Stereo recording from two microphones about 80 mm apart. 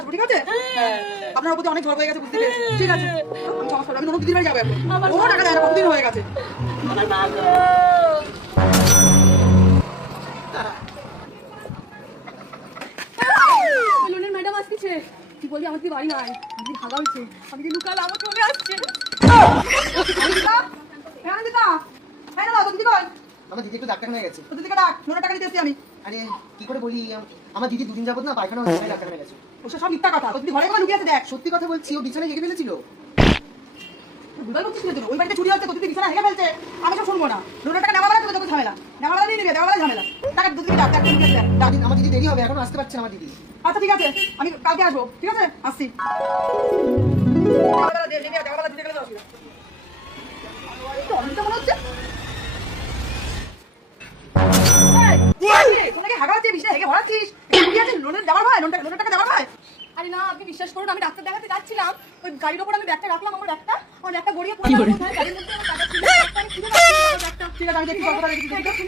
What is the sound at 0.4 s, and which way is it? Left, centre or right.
Speech, centre.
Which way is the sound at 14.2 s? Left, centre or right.
Left.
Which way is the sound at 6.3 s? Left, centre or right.
Centre.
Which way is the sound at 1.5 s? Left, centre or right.
Left.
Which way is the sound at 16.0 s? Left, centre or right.
Centre.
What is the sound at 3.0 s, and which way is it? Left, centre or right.
Speech, centre.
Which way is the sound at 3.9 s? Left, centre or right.
Left.